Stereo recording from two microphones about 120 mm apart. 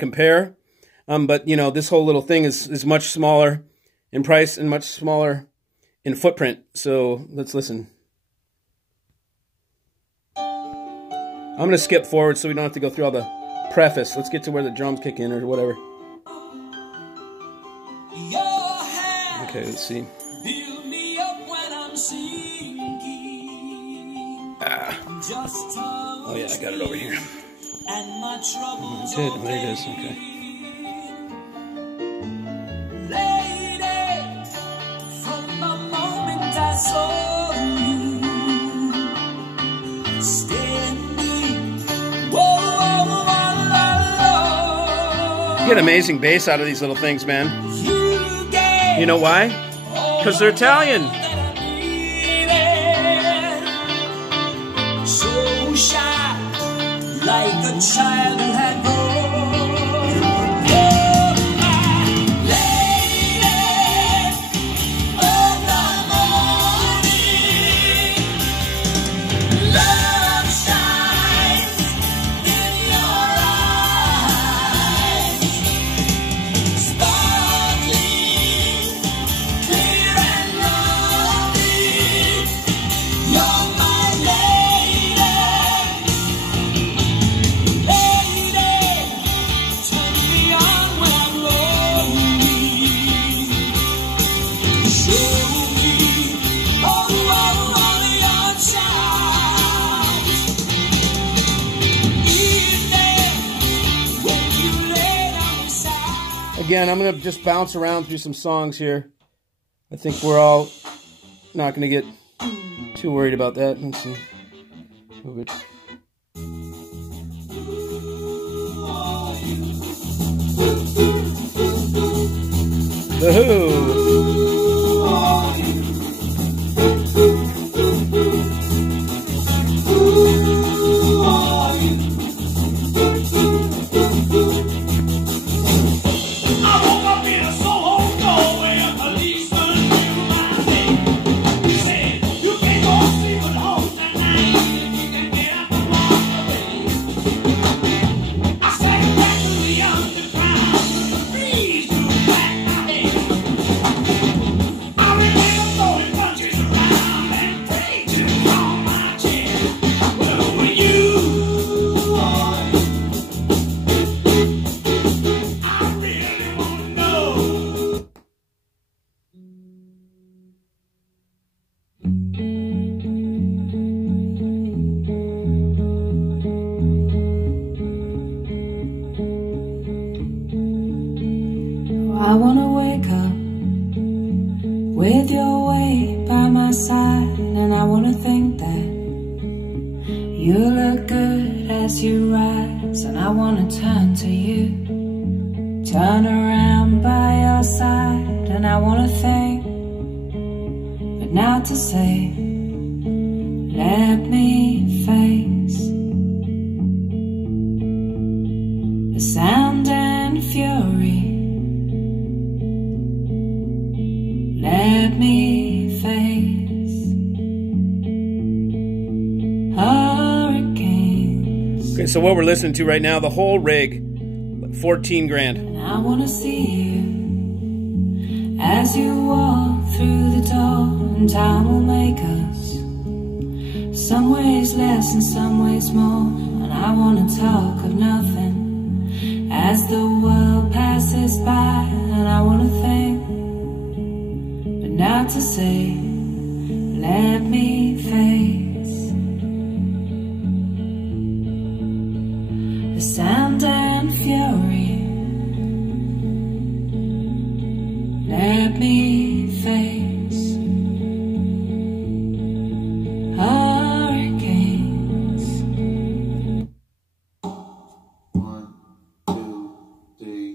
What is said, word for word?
compare. Um, but, you know, this whole little thing is, is much smaller in price and much smaller in footprint. So let's listen. I'm going to skip forward so we don't have to go through all the preface. Let's get to where the drums kick in or whatever. Okay, let's see. Ah. Oh yeah, I got it over here. I did. There it is. Okay. You get amazing bass out of these little things, man. You know why? Because they're Italian. So shy, like a child who had Again, I'm going to just bounce around through some songs here. I think we're all not going to get too worried about that. Let's see. Move it. The Who. I wanna wake up with your way by my side, and I wanna think that you look good as you rise, and I wanna turn to you, turn around by your side, and I wanna think, but not to say, let me face the sound and fury. Let me face hurricanes. Okay, so what we're listening to right now, the whole rig, fourteen grand. And I wanna see you as you walk through the door, and time will make us some ways less and some ways more. And I wanna talk of nothing as the world passes by, and I wanna think, not to say, let me face the sound and fury. Let me face hurricanes. One, two, three.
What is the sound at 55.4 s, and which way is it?
Music, centre (ahead or behind).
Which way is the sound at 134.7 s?
55° left (ahead or behind).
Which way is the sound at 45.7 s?
Centre (ahead or behind).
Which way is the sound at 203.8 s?
45° right (ahead or behind).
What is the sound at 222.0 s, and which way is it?
Speech, 20° right (ahead or behind).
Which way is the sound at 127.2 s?
50° right (ahead or behind).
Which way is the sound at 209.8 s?
45° right (ahead or behind).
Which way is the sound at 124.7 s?
45° right (ahead or behind).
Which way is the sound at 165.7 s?
35° right (ahead or behind).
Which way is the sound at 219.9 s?
45° right (ahead or behind).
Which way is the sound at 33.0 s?
20° right (ahead or behind).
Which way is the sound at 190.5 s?
20° right (ahead or behind).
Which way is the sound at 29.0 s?
5° left (ahead or behind).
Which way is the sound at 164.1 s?
55° left (ahead or behind).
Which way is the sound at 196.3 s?
45° right (ahead or behind).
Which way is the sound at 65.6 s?
25° right (ahead or behind).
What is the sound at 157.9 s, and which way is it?
Music, 50° right (ahead or behind).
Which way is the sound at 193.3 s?
5° right (ahead or behind).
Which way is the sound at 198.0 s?
70° right (ahead or behind).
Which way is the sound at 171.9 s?
35° right (ahead or behind).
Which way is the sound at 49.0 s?
5° right (ahead or behind).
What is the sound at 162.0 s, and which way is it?
Music, 50° right (ahead or behind).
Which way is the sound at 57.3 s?
25° right (ahead or behind).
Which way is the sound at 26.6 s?
30° right (ahead or behind).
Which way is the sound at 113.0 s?
35° right (ahead or behind).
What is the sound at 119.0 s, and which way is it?
Music, 45° right (ahead or behind).